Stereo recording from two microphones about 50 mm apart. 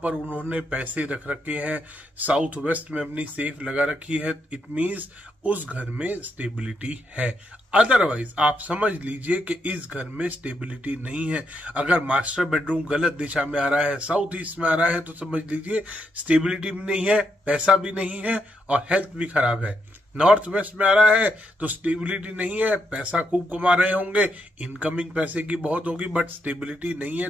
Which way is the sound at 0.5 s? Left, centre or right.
Right.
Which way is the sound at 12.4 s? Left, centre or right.
Centre.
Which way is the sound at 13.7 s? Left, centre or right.
Right.